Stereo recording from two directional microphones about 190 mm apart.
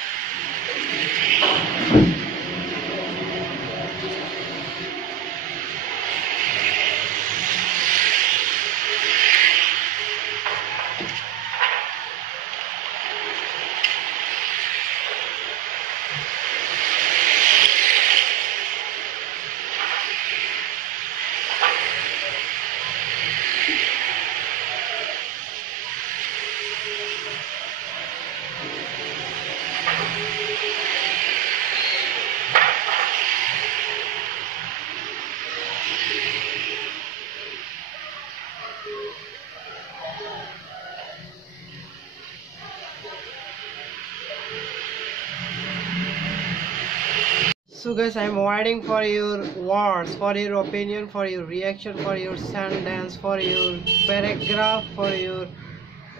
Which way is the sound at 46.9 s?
45° right (ahead or behind).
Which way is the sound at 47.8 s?
Centre (ahead or behind).